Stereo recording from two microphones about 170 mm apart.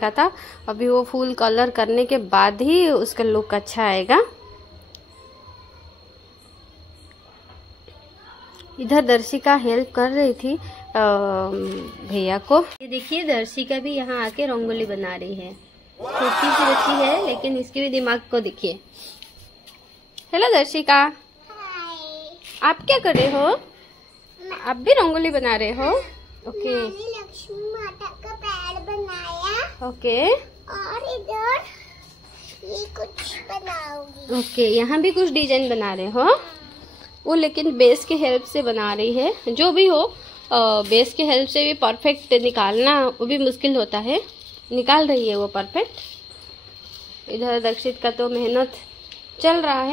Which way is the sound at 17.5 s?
10° right (ahead or behind).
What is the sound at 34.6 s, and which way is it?
A woman's voice, 15° right (ahead or behind).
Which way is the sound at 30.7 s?
5° right (ahead or behind).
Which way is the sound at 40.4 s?
15° right (ahead or behind).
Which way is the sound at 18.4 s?
20° right (ahead or behind).